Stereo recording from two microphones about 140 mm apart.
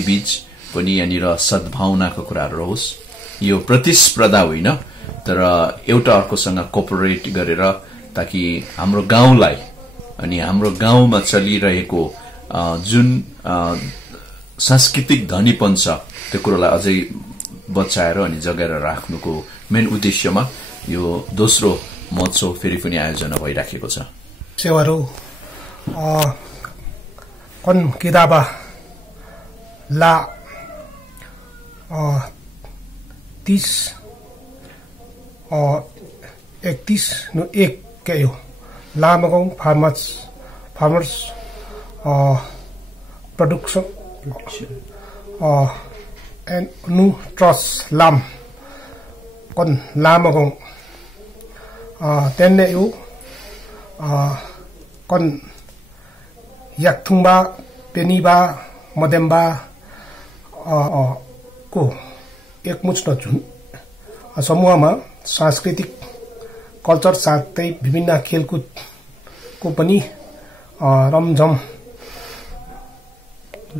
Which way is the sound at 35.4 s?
5° left (ahead or behind).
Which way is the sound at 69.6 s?
15° left (ahead or behind).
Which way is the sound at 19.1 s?
15° left (ahead or behind).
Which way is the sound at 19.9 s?
30° left (ahead or behind).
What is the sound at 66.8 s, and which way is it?
Speech, 10° left (ahead or behind).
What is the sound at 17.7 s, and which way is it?
Speech, 30° left (ahead or behind).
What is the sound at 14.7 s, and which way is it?
Speech, 25° left (ahead or behind).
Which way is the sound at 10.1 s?
30° left (ahead or behind).